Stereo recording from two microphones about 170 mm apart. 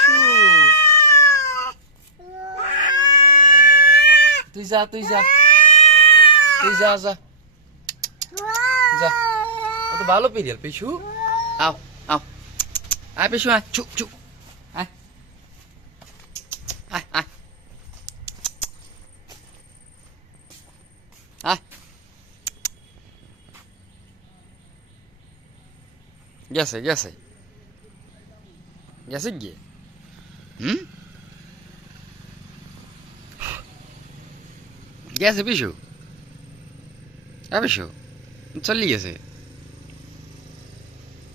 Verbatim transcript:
তুই যা তুই যা তুই যা যা যা ও তো ভালো পিরিয়াল পিছু আও আও আয় পিছু আয় চুপ চুপ আয় আয় আয় আয় গেছে গেছে গেছে গিয়ে হুম গেছে পিছু আ পিছু চলে গেছে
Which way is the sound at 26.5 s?
Centre (ahead or behind).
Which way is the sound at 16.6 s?
Centre (ahead or behind).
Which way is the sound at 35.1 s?
Centre (ahead or behind).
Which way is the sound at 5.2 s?
50° left (ahead or behind).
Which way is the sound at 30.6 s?
Centre (ahead or behind).